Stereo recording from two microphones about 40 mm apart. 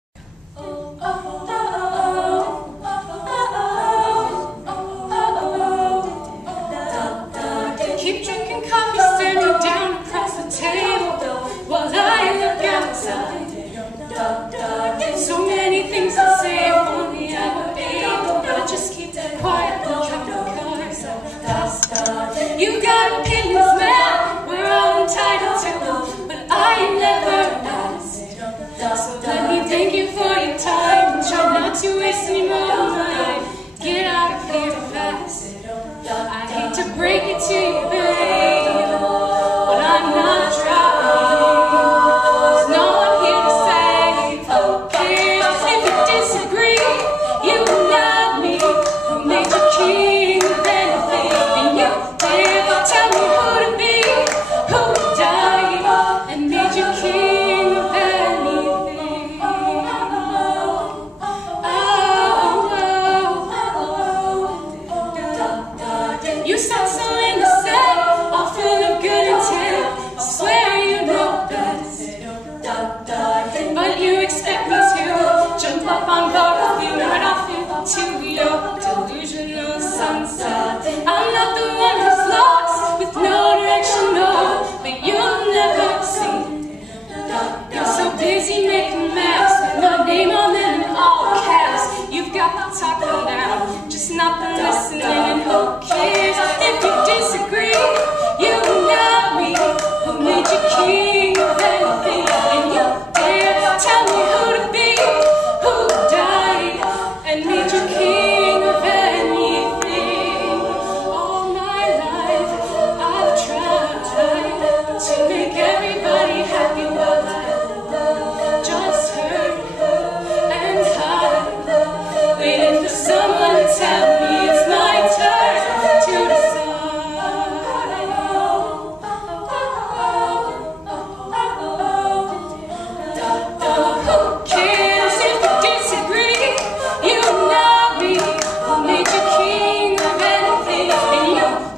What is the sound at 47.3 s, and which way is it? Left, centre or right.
Female singing, centre.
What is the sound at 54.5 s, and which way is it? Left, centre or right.
Music, centre.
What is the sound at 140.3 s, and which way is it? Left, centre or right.
A capella, centre.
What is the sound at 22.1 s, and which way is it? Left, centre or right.
Music, centre.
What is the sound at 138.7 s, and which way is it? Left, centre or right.
Singing, centre.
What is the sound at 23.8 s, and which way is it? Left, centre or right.
A capella, centre.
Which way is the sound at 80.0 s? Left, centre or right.
Centre.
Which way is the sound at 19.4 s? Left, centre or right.
Centre.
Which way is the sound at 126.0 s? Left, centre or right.
Centre.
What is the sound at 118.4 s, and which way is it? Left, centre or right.
A capella, centre.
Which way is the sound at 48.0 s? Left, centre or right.
Centre.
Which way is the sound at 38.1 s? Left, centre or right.
Centre.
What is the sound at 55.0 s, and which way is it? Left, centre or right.
A capella, centre.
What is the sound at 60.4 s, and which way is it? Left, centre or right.
A capella, centre.